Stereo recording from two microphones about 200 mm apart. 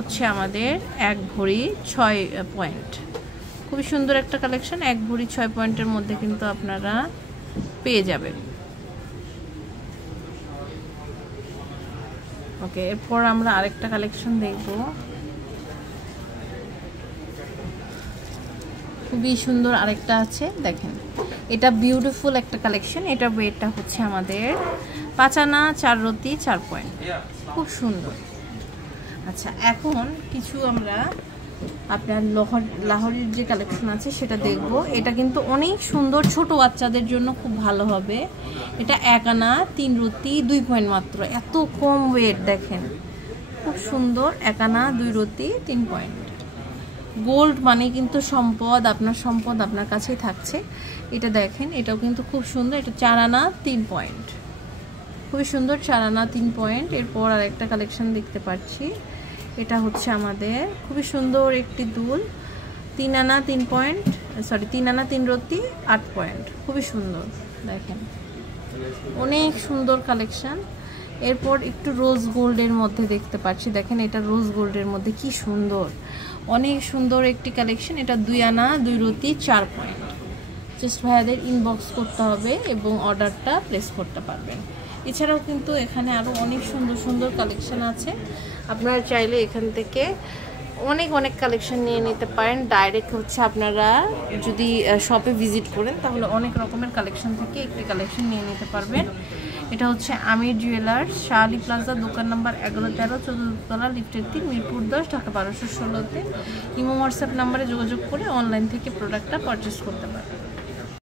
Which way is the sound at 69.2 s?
20° right (ahead or behind).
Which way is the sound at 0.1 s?
Centre (ahead or behind).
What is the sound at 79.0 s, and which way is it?
Speech, 25° right (ahead or behind).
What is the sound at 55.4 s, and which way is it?
A woman's voice, 20° right (ahead or behind).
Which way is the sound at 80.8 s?
25° right (ahead or behind).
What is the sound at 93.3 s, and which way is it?
A woman's voice, 25° right (ahead or behind).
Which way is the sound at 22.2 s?
20° right (ahead or behind).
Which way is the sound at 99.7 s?
5° right (ahead or behind).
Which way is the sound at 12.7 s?
10° right (ahead or behind).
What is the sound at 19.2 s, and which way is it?
A woman's voice, 20° right (ahead or behind).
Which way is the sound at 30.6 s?
40° right (ahead or behind).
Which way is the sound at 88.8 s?
10° right (ahead or behind).